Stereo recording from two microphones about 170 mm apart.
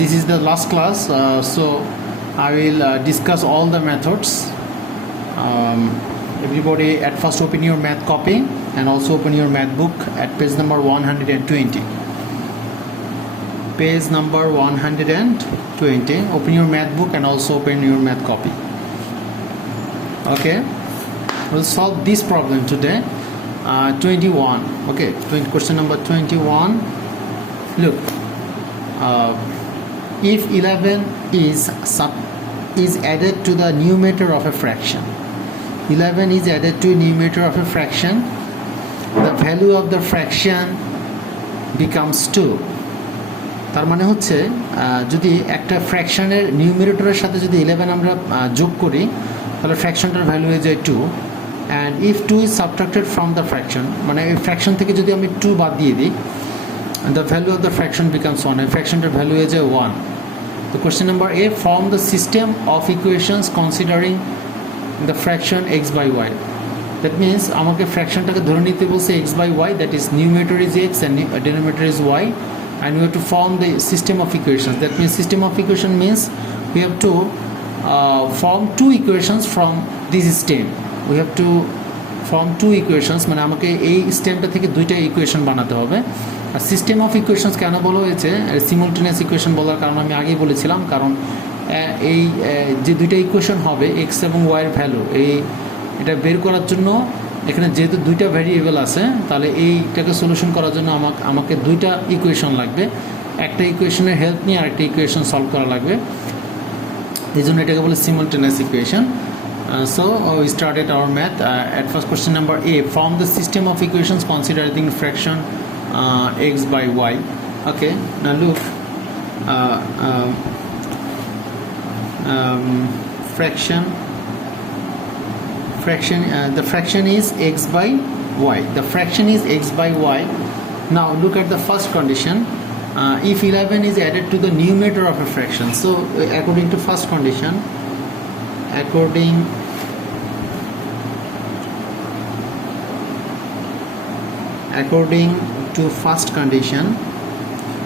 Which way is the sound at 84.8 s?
70° right (ahead or behind).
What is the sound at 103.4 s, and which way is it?
Speech, 70° right (ahead or behind).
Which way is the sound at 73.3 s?
60° right (ahead or behind).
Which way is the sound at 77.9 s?
70° right (ahead or behind).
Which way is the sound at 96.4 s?
70° right (ahead or behind).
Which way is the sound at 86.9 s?
65° right (ahead or behind).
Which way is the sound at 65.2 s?
70° right (ahead or behind).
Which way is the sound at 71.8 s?
70° right (ahead or behind).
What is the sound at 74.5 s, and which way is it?
Speech, 65° right (ahead or behind).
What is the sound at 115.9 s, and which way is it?
Speech, 70° right (ahead or behind).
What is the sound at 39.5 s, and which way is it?
Speech, 70° right (ahead or behind).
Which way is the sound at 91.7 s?
70° right (ahead or behind).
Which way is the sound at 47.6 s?
75° right (ahead or behind).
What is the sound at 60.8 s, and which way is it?
Speech, 70° right (ahead or behind).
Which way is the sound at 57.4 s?
75° right (ahead or behind).